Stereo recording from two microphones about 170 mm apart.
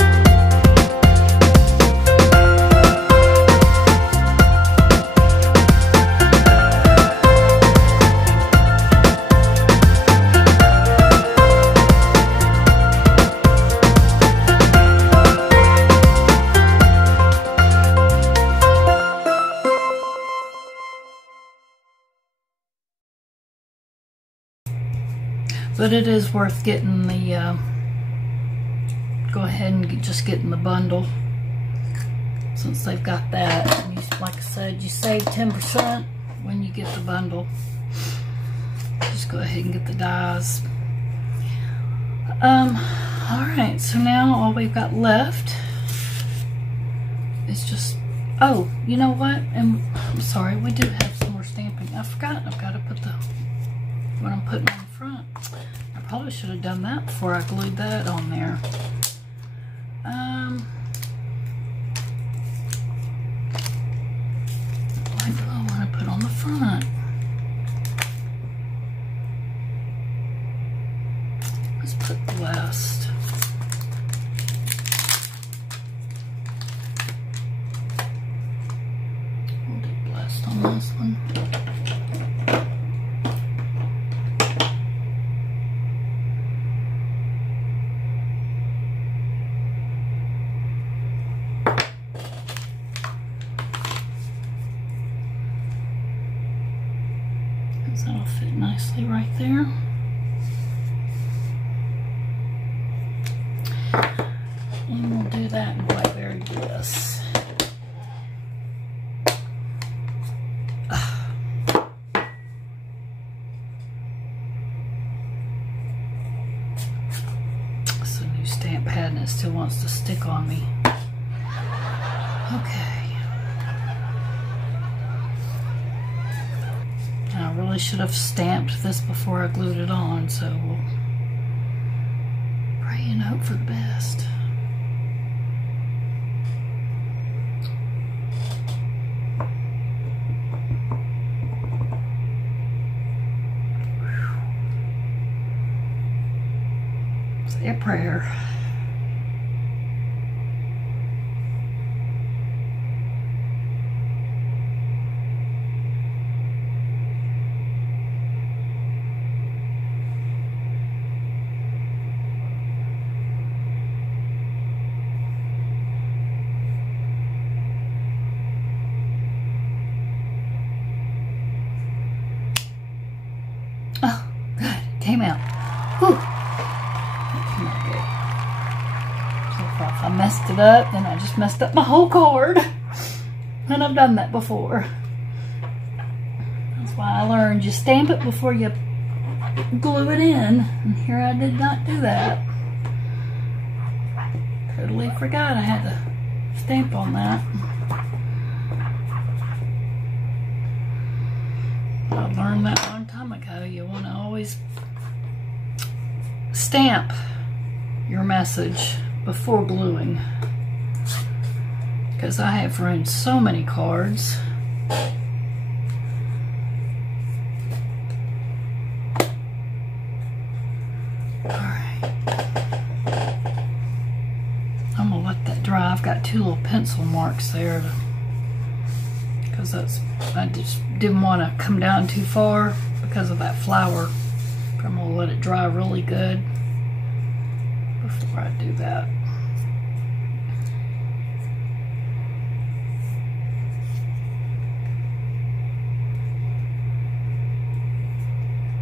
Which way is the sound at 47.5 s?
Centre (ahead or behind).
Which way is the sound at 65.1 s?
Centre (ahead or behind).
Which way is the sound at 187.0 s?
5° right (ahead or behind).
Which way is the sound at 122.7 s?
Centre (ahead or behind).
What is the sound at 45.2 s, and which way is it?
Music, centre (ahead or behind).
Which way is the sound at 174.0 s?
Centre (ahead or behind).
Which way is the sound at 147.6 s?
Centre (ahead or behind).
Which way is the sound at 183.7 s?
15° right (ahead or behind).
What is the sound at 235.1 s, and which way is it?
Speech, centre (ahead or behind).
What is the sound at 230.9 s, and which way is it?
Speech, 5° left (ahead or behind).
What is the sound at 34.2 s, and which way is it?
Speech, 15° right (ahead or behind).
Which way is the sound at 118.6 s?
Centre (ahead or behind).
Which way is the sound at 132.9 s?
Centre (ahead or behind).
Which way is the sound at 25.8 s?
Centre (ahead or behind).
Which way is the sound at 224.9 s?
Centre (ahead or behind).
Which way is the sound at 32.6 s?
Centre (ahead or behind).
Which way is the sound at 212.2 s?
Centre (ahead or behind).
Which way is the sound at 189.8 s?
15° right (ahead or behind).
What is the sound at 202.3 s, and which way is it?
Speech, centre (ahead or behind).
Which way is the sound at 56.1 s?
Centre (ahead or behind).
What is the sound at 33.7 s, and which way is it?
Speech, 30° right (ahead or behind).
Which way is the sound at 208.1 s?
5° left (ahead or behind).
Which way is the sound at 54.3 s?
Centre (ahead or behind).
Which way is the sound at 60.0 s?
10° left (ahead or behind).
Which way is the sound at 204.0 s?
Centre (ahead or behind).